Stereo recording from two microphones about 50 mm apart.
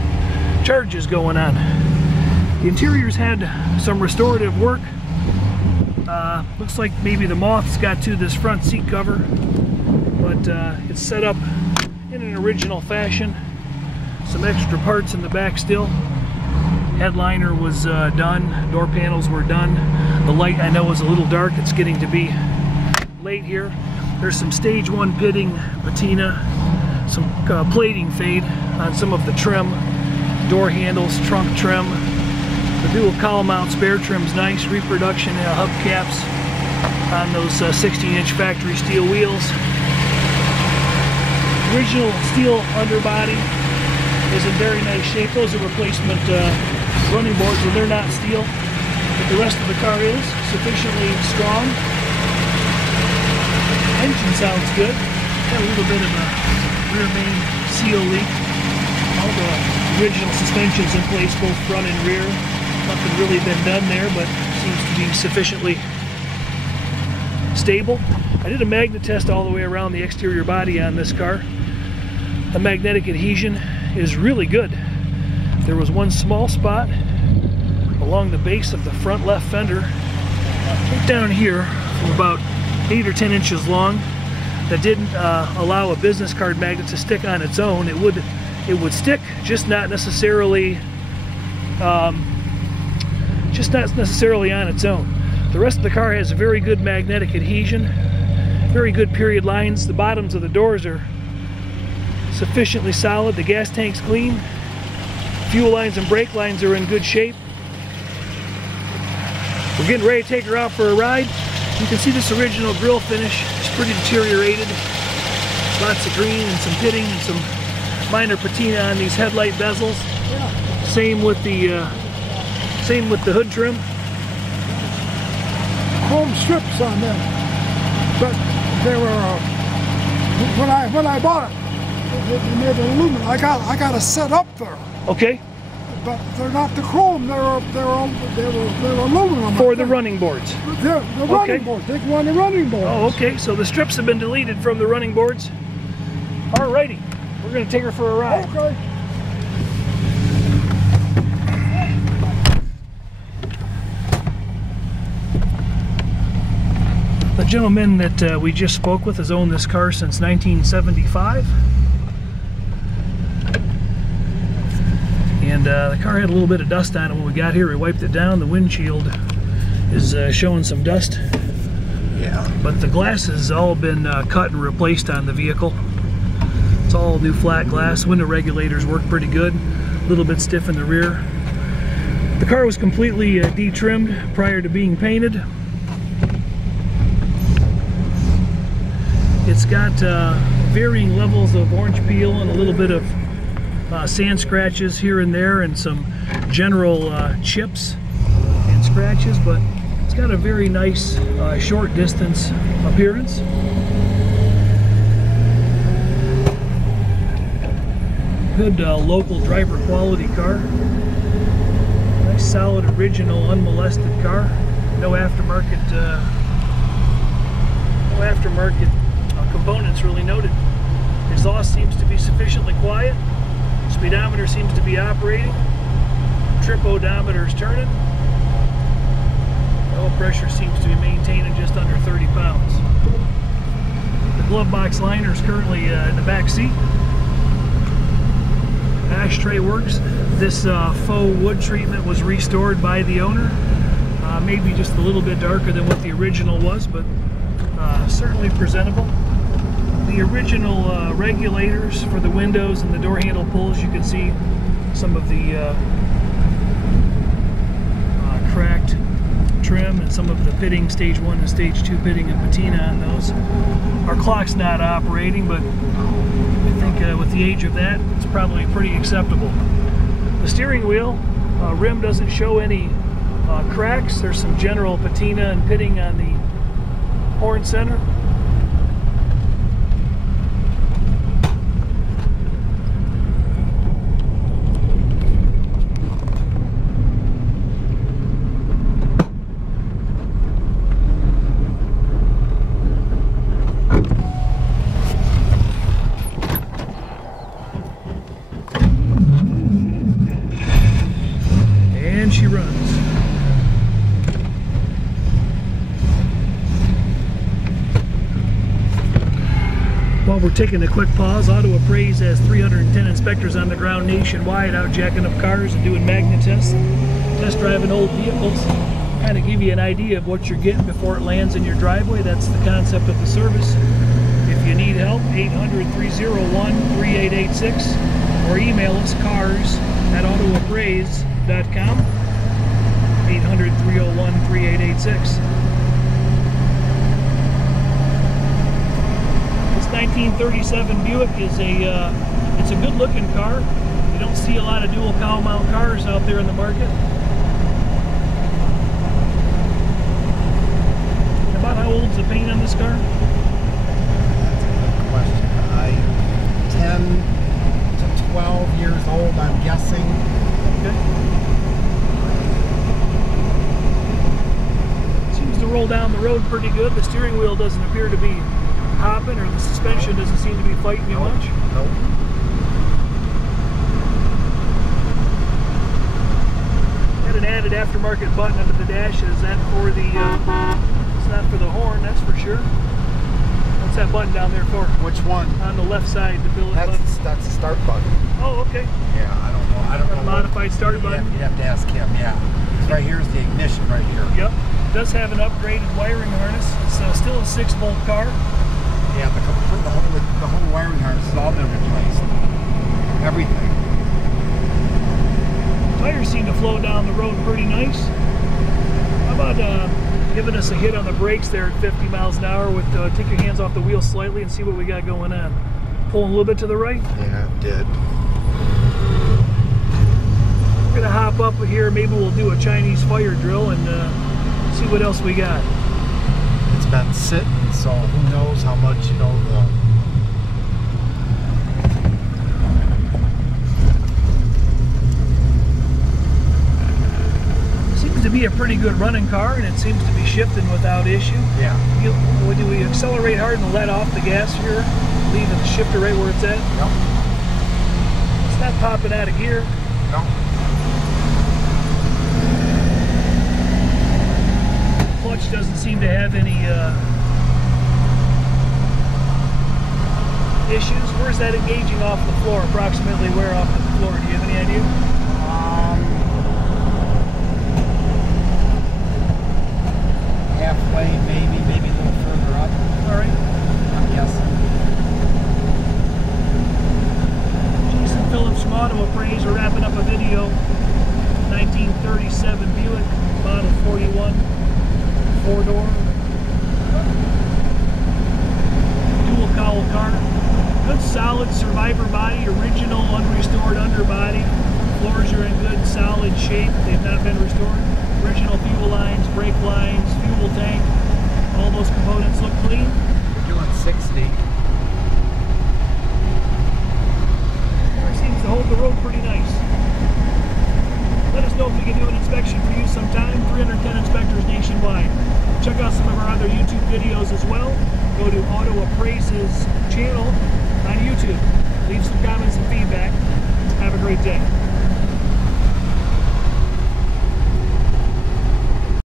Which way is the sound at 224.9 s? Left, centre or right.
Centre.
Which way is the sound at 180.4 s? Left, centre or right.
Centre.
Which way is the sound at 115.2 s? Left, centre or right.
Centre.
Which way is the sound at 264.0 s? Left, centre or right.
Centre.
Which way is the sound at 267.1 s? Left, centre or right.
Centre.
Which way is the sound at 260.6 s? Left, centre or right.
Centre.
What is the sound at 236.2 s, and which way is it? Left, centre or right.
Speech, centre.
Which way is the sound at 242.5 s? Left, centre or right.
Centre.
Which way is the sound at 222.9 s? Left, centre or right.
Centre.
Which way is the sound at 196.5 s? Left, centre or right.
Centre.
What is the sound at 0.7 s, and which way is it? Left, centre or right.
Speech, centre.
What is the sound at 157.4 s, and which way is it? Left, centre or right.
Vehicle, centre.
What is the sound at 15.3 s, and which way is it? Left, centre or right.
Speech, centre.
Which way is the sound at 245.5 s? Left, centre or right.
Centre.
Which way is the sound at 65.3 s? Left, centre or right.
Centre.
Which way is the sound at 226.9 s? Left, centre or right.
Centre.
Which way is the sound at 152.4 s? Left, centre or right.
Right.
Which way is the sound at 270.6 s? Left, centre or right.
Centre.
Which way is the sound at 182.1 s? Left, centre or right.
Centre.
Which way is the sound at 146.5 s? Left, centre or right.
Centre.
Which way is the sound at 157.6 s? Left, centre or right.
Centre.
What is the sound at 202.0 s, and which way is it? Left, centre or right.
Speech, centre.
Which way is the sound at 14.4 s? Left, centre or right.
Centre.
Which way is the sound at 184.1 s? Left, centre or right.
Left.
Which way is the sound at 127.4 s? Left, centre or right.
Left.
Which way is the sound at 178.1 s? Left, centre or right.
Centre.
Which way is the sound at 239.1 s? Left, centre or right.
Centre.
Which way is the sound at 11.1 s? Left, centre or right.
Left.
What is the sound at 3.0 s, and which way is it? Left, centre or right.
Speech, centre.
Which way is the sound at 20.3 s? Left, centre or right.
Centre.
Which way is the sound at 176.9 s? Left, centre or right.
Centre.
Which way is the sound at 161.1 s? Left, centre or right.
Centre.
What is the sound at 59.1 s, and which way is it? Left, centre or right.
Vehicle, centre.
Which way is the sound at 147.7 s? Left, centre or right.
Left.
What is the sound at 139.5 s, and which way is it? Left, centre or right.
Speech, right.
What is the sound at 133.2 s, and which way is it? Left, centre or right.
Speech, centre.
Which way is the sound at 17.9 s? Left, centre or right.
Centre.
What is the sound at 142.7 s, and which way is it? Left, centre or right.
Speech, centre.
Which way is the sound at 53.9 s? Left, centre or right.
Centre.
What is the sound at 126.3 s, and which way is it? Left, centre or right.
Speech, right.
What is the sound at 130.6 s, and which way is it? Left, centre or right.
Speech, right.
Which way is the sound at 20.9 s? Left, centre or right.
Right.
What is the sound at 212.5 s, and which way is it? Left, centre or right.
Speech, centre.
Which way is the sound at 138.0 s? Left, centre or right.
Left.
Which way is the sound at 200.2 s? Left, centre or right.
Centre.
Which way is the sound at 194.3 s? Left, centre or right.
Left.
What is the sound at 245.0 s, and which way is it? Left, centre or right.
Speech, centre.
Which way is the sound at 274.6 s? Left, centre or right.
Centre.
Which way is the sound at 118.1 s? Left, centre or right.
Centre.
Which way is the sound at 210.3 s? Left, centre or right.
Centre.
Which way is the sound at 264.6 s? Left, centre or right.
Centre.